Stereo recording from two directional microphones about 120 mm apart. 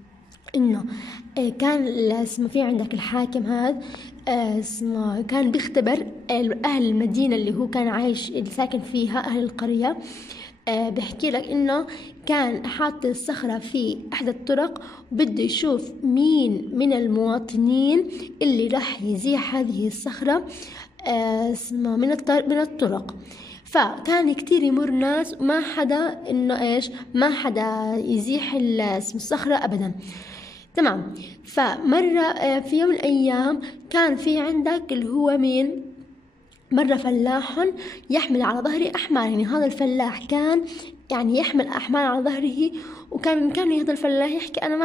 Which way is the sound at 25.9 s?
40° left (ahead or behind).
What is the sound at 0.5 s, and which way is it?
A woman's voice, 30° left (ahead or behind).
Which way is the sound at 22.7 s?
35° left (ahead or behind).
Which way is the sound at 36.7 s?
35° left (ahead or behind).